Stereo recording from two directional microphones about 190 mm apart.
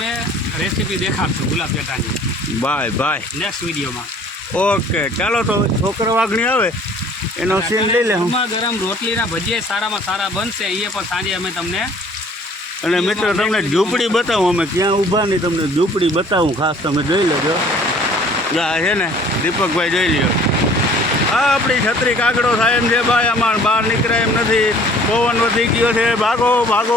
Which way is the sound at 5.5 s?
20° right (ahead or behind).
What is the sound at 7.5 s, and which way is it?
Speech, 10° right (ahead or behind).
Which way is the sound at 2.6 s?
10° left (ahead or behind).